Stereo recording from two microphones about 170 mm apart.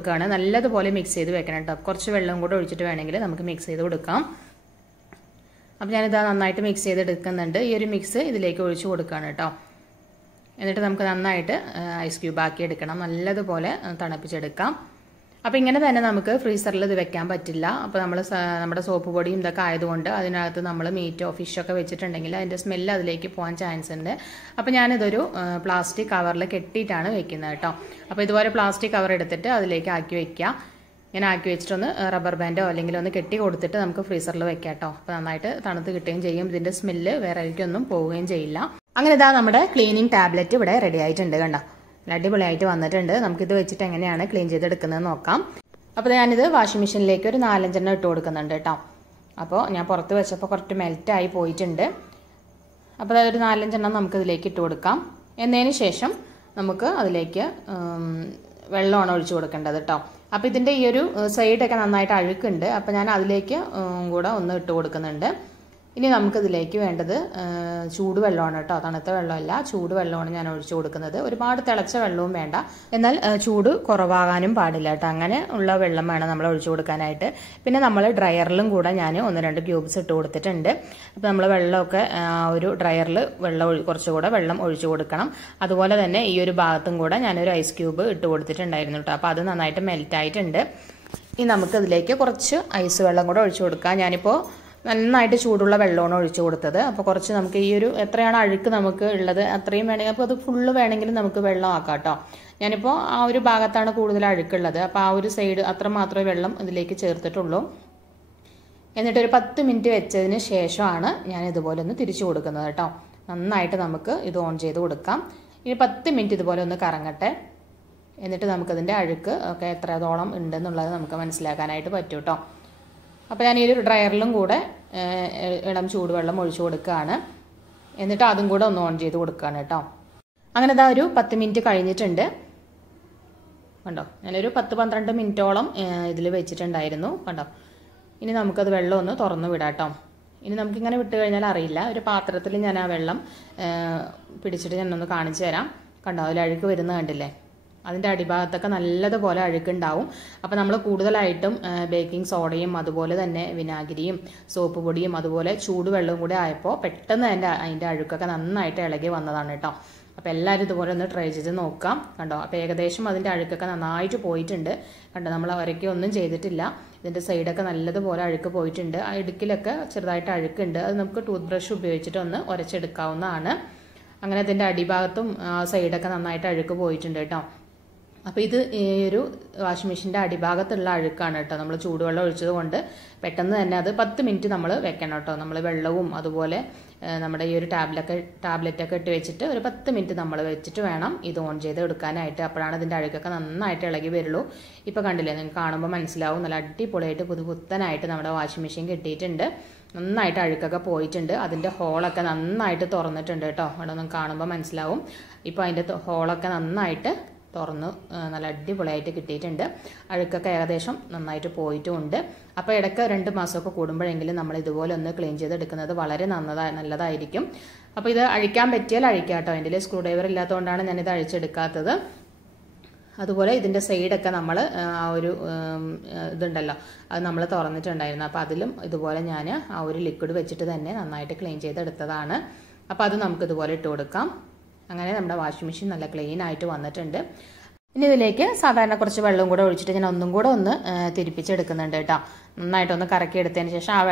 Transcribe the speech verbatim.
ാണ് നല്ലതുപോലെ മിക്സ് ചെയ്ത് വെക്കണം കേട്ടോ. കുറച്ച് വെള്ളം കൂടെ ഒഴിച്ചിട്ട് വേണമെങ്കിൽ നമുക്ക് മിക്സ് ചെയ്ത് കൊടുക്കാം. അപ്പോൾ ഞാനിതാ നന്നായിട്ട് മിക്സ് ചെയ്തെടുക്കുന്നുണ്ട്. ഈ ഒരു മിക്സ് ഇതിലേക്ക് ഒഴിച്ച് കൊടുക്കുകയാണ് കേട്ടോ. എന്നിട്ട് നമുക്ക് നന്നായിട്ട് ഐസ് ക്യൂബ് ആക്കി എടുക്കണം, നല്ലതുപോലെ തണുപ്പിച്ചെടുക്കാം. അപ്പോൾ ഇങ്ങനെ തന്നെ നമുക്ക് ഫ്രീസറിൽ ഇത് വെക്കാൻ പറ്റില്ല. അപ്പോൾ നമ്മൾ നമ്മുടെ സോപ്പ് പൊടിയും ഇതൊക്കെ ആയതുകൊണ്ട് അതിനകത്ത് നമ്മൾ മീറ്റോ ഫിഷൊക്കെ വെച്ചിട്ടുണ്ടെങ്കിൽ അതിൻ്റെ സ്മെല്ല് അതിലേക്ക് പോകാൻ ചാൻസ് ഉണ്ട്. അപ്പോൾ ഞാനിതൊരു പ്ലാസ്റ്റിക് കവറിൽ കെട്ടിയിട്ടാണ് വെക്കുന്നത് കേട്ടോ. അപ്പോൾ ഇതുപോലെ പ്ലാസ്റ്റിക് കവർ എടുത്തിട്ട് അതിലേക്ക് ആക്കി വെക്കുക. ഇങ്ങനെ ആക്കി വെച്ചിട്ടൊന്ന് റബ്ബർ ബാൻഡോ അല്ലെങ്കിൽ ഒന്ന് കെട്ടി കൊടുത്തിട്ട് നമുക്ക് ഫ്രീസറിൽ വെക്കാം കേട്ടോ. അപ്പോൾ നന്നായിട്ട് തണുത്ത് കിട്ടുകയും ചെയ്യും, ഇതിൻ്റെ സ്മെല്ല് വേറെ ഒന്നും പോവുകയും ചെയ്യില്ല. അങ്ങനെ ഇതാ നമ്മുടെ ക്ലീനിങ് ടാബ്ലറ്റ് ഇവിടെ റെഡി ആയിട്ടുണ്ട് കണ്ടോ. അടിപൊളിയായിട്ട് വന്നിട്ടുണ്ട്. നമുക്കിത് വെച്ചിട്ട് എങ്ങനെയാണ് ക്ലീൻ ചെയ്തെടുക്കുന്നത് നോക്കാം. അപ്പോൾ ഞാനിത് വാഷിംഗ് മെഷീനിലേക്ക് ഒരു നാലഞ്ചെണ്ണം ഇട്ട് കൊടുക്കുന്നുണ്ട് കേട്ടോ. അപ്പോൾ ഞാൻ പുറത്ത് വെച്ചപ്പോൾ കുറച്ച് മെൽറ്റായി പോയിട്ടുണ്ട്. അപ്പോൾ അതൊരു നാലഞ്ചെണ്ണം നമുക്ക് ഇതിലേക്ക് ഇട്ട് കൊടുക്കാം. എന്നതിന് ശേഷം നമുക്ക് അതിലേക്ക് വെള്ളമാണ് ഒഴിച്ചു കൊടുക്കേണ്ടത് കേട്ടോ. അപ്പോൾ ഇതിൻ്റെ ഈ ഒരു സൈഡൊക്കെ നന്നായിട്ട് അഴുക്കുണ്ട്. അപ്പോൾ ഞാൻ അതിലേക്ക് കൂടെ ഒന്ന് ഇട്ട് കൊടുക്കുന്നുണ്ട്. ഇനി നമുക്കിതിലേക്ക് വേണ്ടത് ചൂടുവെള്ളമാണ് കേട്ടോ, തണുത്ത വെള്ളമല്ല, ചൂടുവെള്ളമാണ് ഞാൻ ഒഴിച്ചു കൊടുക്കുന്നത്. ഒരുപാട് തിളച്ച വെള്ളവും വേണ്ട, എന്നാൽ ചൂട് കുറവാകാനും പാടില്ല കേട്ടോ. അങ്ങനെ ഉള്ള വെള്ളം വേണം നമ്മൾ ഒഴിച്ചു കൊടുക്കാനായിട്ട്. പിന്നെ നമ്മൾ ഡ്രയറിലും കൂടെ ഞാൻ ഒന്ന് രണ്ട് ക്യൂബ്സ് ഇട്ട് കൊടുത്തിട്ടുണ്ട്. അപ്പോൾ നമ്മൾ വെള്ളമൊക്കെ ഒരു ഡ്രയറിൽ വെള്ളം കുറച്ചുകൂടെ വെള്ളം ഒഴിച്ചു കൊടുക്കണം. അതുപോലെ തന്നെ ഈ ഒരു ഭാഗത്തും കൂടെ ഞാനൊരു ഐസ് ക്യൂബ് ഇട്ട് കൊടുത്തിട്ടുണ്ടായിരുന്നു കേട്ടോ. അപ്പോൾ അത് നന്നായിട്ട് മെൽറ്റായിട്ടുണ്ട്. ഇനി നമുക്കതിലേക്ക് കുറച്ച് ഐസ് വെള്ളം കൂടെ ഒഴിച്ചു കൊടുക്കാം. ഞാനിപ്പോൾ നന്നായിട്ട് ചൂടുള്ള വെള്ളമാണ് ഒഴിച്ചു കൊടുത്തത്. അപ്പോൾ കുറച്ച് നമുക്ക് ഈ ഒരു എത്രയാണ് അഴുക്ക് നമുക്ക് ഉള്ളത് അത്രയും വേണമെങ്കിൽ അപ്പോൾ അത് ഫുള്ള് വേണമെങ്കിലും നമുക്ക് വെള്ളം ആക്കാം കേട്ടോ. ഞാനിപ്പോൾ ആ ഒരു ഭാഗത്താണ് കൂടുതൽ അഴുക്കുള്ളത്. അപ്പോൾ ആ ഒരു സൈഡ് അത്ര മാത്രമേ വെള്ളം ഇതിലേക്ക് ചേർത്തിട്ടുള്ളൂ. എന്നിട്ടൊരു പത്ത് മിനിറ്റ് വെച്ചതിന് ശേഷമാണ് ഞാൻ ഇതുപോലെ ഒന്ന് തിരിച്ചു കൊടുക്കുന്നത് കേട്ടോ. നന്നായിട്ട് നമുക്ക് ഇത് ഓൺ ചെയ്ത് കൊടുക്കാം. ഇനി പത്ത് മിനിറ്റ് ഇതുപോലെ ഒന്ന് കറങ്ങട്ടെ. എന്നിട്ട് നമുക്കതിൻ്റെ അഴുക്ക് ഒക്കെ എത്രത്തോളം ഉണ്ടെന്നുള്ളത് നമുക്ക് മനസ്സിലാക്കാനായിട്ട് പറ്റും കേട്ടോ. അപ്പോൾ ഞാൻ ഈ ഒരു ഡ്രയറിലും കൂടെ ഇളം ചൂടുവെള്ളം ഒഴിച്ചു കൊടുക്കുകയാണ്. എന്നിട്ട് അതും കൂടെ ഒന്ന് ഓൺ ചെയ്ത് കൊടുക്കുകയാണ് കേട്ടോ. അങ്ങനെ ഇതാ ഒരു പത്ത് മിനിറ്റ് കഴിഞ്ഞിട്ടുണ്ട് കണ്ടോ. ഞാനൊരു പത്ത് പന്ത്രണ്ട് മിനിറ്റോളം ഇതിൽ വെച്ചിട്ടുണ്ടായിരുന്നു കണ്ടോ. ഇനി നമുക്കത് വെള്ളം ഒന്ന് തുറന്നു വിടാം കേട്ടോ. ഇനി നമുക്കിങ്ങനെ വിട്ട് കഴിഞ്ഞാൽ അറിയില്ല. ഒരു പാത്രത്തിൽ ഞാൻ ആ വെള്ളം പിടിച്ചിട്ട് ഞാനൊന്ന് കാണിച്ചു തരാം കണ്ടോ. അതിൽ അഴുക്ക് വരുന്നത് കണ്ടില്ലേ. അതിൻ്റെ അടിഭാഗത്തൊക്കെ നല്ലതുപോലെ അഴുക്കുണ്ടാവും. അപ്പോൾ നമ്മൾ കൂടുതലായിട്ടും ബേക്കിംഗ് സോഡയും അതുപോലെ തന്നെ വിനാഗിരിയും സോപ്പ് പൊടിയും അതുപോലെ ചൂടുവെള്ളവും കൂടി ആയപ്പോൾ പെട്ടെന്ന് അതിൻ്റെ അതിൻ്റെ അഴുക്കൊക്കെ നന്നായിട്ട് ഇളകി വന്നതാണ് കേട്ടോ. അപ്പോൾ എല്ലാവരും ഇതുപോലെ ഒന്ന് ട്രൈ ചെയ്ത് നോക്കാം കണ്ടോ. അപ്പോൾ ഏകദേശം അതിൻ്റെ അഴുക്കൊക്കെ നന്നായിട്ട് പോയിട്ടുണ്ട് കണ്ടോ. നമ്മൾ അവരൊക്കെ ഒന്നും ചെയ്തിട്ടില്ല. ഇതിൻ്റെ സൈഡൊക്കെ നല്ലതുപോലെ അഴുക്ക് പോയിട്ടുണ്ട്. ആ ഇടുക്കിലൊക്കെ ചെറുതായിട്ട് അഴുക്കുണ്ട്. അത് നമുക്ക് ടൂത്ത് ബ്രഷ് ഉപയോഗിച്ചിട്ട് ഒന്ന് ഉരച്ചെടുക്കാവുന്നതാണ്. അങ്ങനെ അതിൻ്റെ അടിഭാഗത്തും ആ സൈഡൊക്കെ നന്നായിട്ട് അഴുക്ക് പോയിട്ടുണ്ട് കേട്ടോ. അപ്പോൾ ഇത് ഈ ഒരു വാഷിംഗ് മെഷീൻ്റെ അടിഭാഗത്തുള്ള അഴുക്കാണ് കേട്ടോ. നമ്മൾ ചൂടുവെള്ളം ഒഴിച്ചത് കൊണ്ട് പെട്ടെന്ന് തന്നെ അത് പത്ത് മിനിറ്റ് നമ്മൾ വെക്കണം കേട്ടോ. നമ്മൾ വെള്ളവും അതുപോലെ നമ്മുടെ ഈ ഒരു ടാബ്ലറ്റൊക്കെ ടാബ്ലറ്റൊക്കെ ഇട്ട് വെച്ചിട്ട് ഒരു പത്ത് മിനിറ്റ് നമ്മൾ വെച്ചിട്ട് വേണം ഇത് ഓൺ ചെയ്ത് എടുക്കാനായിട്ട്. അപ്പോഴാണ് ഇതിൻ്റെ അഴുക്കൊക്കെ നന്നായിട്ട് ഇളകി വരുള്ളൂ. ഇപ്പോൾ കണ്ടില്ലേ, നിങ്ങൾക്ക് കാണുമ്പോൾ മനസ്സിലാവും നല്ല അടിപൊളിയായിട്ട് പുതുപുത്തനായിട്ട് നമ്മുടെ വാഷിംഗ് മെഷീൻ കിട്ടിയിട്ടുണ്ട്. നന്നായിട്ട് അഴുക്കൊക്കെ പോയിട്ടുണ്ട്. അതിൻ്റെ ഹോളൊക്കെ നന്നായിട്ട് തുറന്നിട്ടുണ്ട് കേട്ടോ. അവിടെ നിങ്ങൾക്ക് കാണുമ്പോൾ മനസ്സിലാവും. ഇപ്പോൾ അതിൻ്റെ ഹോളൊക്കെ നന്നായിട്ട് തുറന്ന് നല്ല അടിപൊളിയായിട്ട് കിട്ടിയിട്ടുണ്ട്. അഴുക്കൊക്കെ ഏകദേശം നന്നായിട്ട് പോയിട്ടുമുണ്ട്. അപ്പോൾ ഇടയ്ക്ക് രണ്ട് മാസമൊക്കെ കൂടുമ്പോഴെങ്കിലും നമ്മൾ ഇതുപോലെ ഒന്ന് ക്ലീൻ ചെയ്തെടുക്കുന്നത് വളരെ നന്നതായി നല്ലതായിരിക്കും. അപ്പോൾ ഇത് അഴിക്കാൻ പറ്റിയാൽ അഴിക്കാം കേട്ടോ. എൻ്റെ സ്ക്രൂ ഡ്രൈവർ ഇല്ലാത്തതുകൊണ്ടാണ് ഞാനിത് അഴിച്ചെടുക്കാത്തത്. അതുപോലെ ഇതിൻ്റെ സൈഡൊക്കെ നമ്മൾ ആ ഒരു ഇതുണ്ടല്ലോ അത് നമ്മൾ തുറന്നിട്ടുണ്ടായിരുന്നു. അപ്പോൾ അതിലും ഇതുപോലെ ഞാൻ ആ ഒരു ലിക്വിഡ് വെച്ചിട്ട് തന്നെ നന്നായിട്ട് ക്ലീൻ ചെയ്തെടുത്തതാണ്. അപ്പോൾ അത് നമുക്ക് ഇതുപോലെ ഇട്ട് കൊടുക്കാം. അങ്ങനെ നമ്മുടെ വാഷിംഗ് മെഷീൻ നല്ല ക്ലീൻ ആയിട്ട് വന്നിട്ടുണ്ട്. ഇനി ഇതിലേക്ക് സാധാരണ കുറച്ച് വെള്ളം കൂടെ ഒഴിച്ചിട്ട് ഞാൻ ഒന്നും കൂടെ ഒന്ന് തിരിപ്പിച്ചെടുക്കുന്നുണ്ട് കേട്ടോ. നന്നായിട്ടൊന്ന് കറക്കി എടുത്തതിന് ശേഷം ആ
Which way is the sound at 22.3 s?
Centre (ahead or behind).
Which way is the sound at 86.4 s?
5° right (ahead or behind).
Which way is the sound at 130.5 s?
5° right (ahead or behind).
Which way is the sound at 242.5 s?
10° left (ahead or behind).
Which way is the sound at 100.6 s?
5° left (ahead or behind).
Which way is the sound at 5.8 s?
Centre (ahead or behind).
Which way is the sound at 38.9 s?
15° right (ahead or behind).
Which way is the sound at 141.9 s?
30° right (ahead or behind).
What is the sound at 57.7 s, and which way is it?
Speech, 20° left (ahead or behind).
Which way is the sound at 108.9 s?
Centre (ahead or behind).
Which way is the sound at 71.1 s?
20° left (ahead or behind).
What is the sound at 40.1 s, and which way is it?
A woman's voice, 15° right (ahead or behind).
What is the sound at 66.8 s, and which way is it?
A woman's voice, 20° left (ahead or behind).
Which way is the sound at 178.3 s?
Centre (ahead or behind).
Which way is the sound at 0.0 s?
5° right (ahead or behind).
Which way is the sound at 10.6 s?
Centre (ahead or behind).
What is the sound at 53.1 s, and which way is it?
A woman's voice, centre (ahead or behind).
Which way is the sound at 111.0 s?
Centre (ahead or behind).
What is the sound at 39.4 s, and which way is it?
A woman's voice, 30° right (ahead or behind).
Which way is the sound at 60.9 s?
20° left (ahead or behind).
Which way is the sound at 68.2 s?
15° left (ahead or behind).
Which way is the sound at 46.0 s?
5° right (ahead or behind).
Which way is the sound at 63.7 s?
25° left (ahead or behind).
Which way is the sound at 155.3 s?
5° right (ahead or behind).